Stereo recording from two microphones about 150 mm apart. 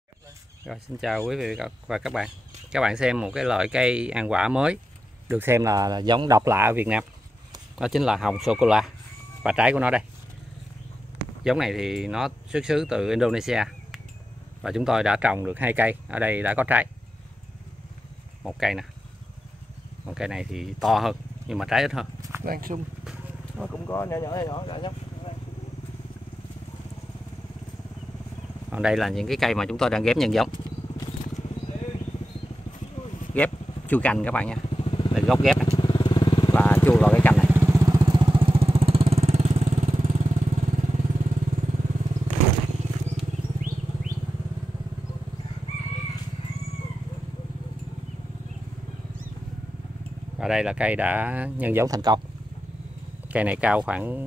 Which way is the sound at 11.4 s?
5° right (ahead or behind).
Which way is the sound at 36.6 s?
10° left (ahead or behind).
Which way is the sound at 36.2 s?
25° left (ahead or behind).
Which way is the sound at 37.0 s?
10° left (ahead or behind).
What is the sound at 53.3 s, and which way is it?
Speech, 10° right (ahead or behind).